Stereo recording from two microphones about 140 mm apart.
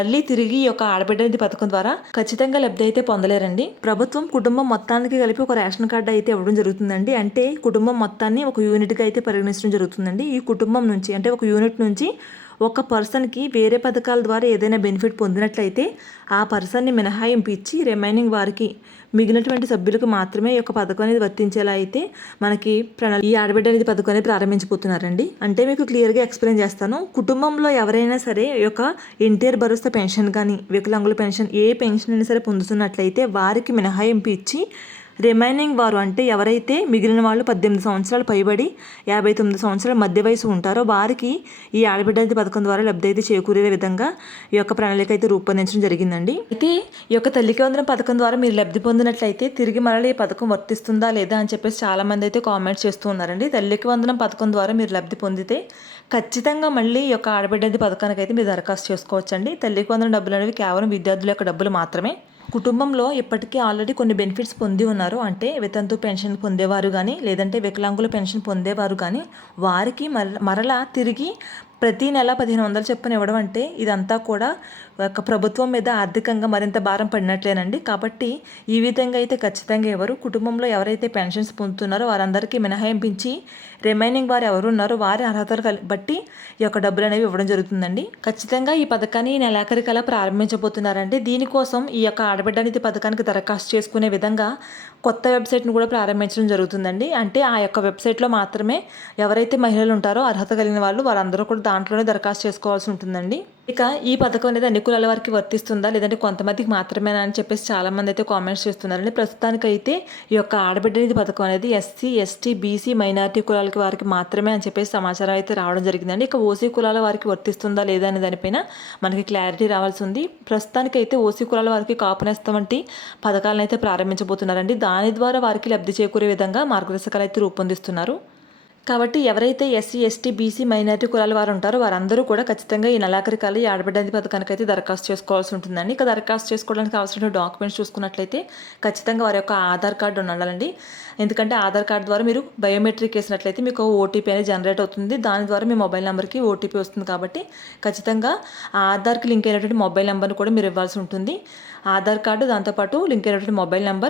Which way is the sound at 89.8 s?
30° left (ahead or behind).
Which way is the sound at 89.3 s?
50° left (ahead or behind).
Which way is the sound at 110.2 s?
30° left (ahead or behind).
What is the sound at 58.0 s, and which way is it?
Speech, 30° left (ahead or behind).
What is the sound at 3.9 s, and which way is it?
A woman's voice, 25° left (ahead or behind).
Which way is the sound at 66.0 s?
35° left (ahead or behind).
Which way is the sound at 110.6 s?
40° left (ahead or behind).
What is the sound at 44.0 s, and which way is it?
Speech, 15° left (ahead or behind).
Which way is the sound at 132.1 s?
30° left (ahead or behind).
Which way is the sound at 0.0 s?
25° left (ahead or behind).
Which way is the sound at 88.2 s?
25° left (ahead or behind).